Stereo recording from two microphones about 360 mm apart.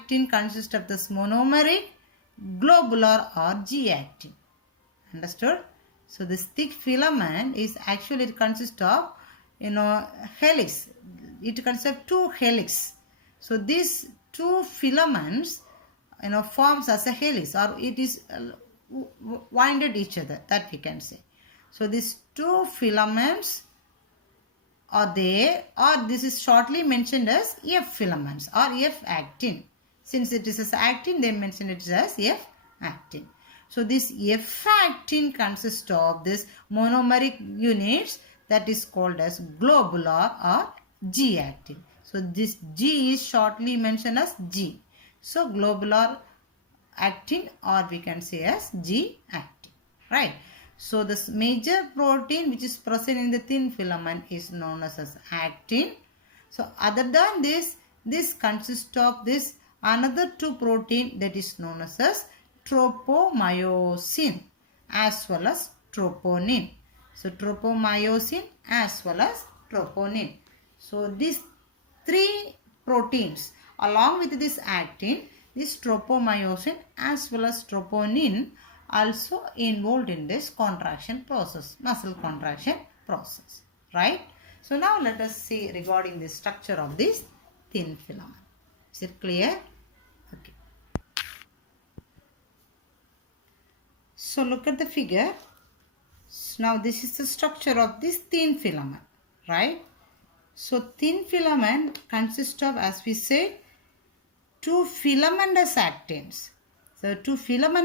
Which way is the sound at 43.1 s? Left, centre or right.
Left.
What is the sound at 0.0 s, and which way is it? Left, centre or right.
A woman's voice, left.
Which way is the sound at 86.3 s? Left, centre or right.
Left.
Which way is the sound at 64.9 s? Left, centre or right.
Left.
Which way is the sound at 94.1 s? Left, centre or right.
Left.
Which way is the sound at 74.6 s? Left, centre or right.
Left.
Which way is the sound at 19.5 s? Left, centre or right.
Left.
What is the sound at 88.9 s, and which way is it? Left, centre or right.
Speech, left.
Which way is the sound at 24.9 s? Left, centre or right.
Left.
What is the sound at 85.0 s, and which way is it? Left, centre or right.
Speech, left.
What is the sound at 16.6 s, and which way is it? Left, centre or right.
A woman's voice, left.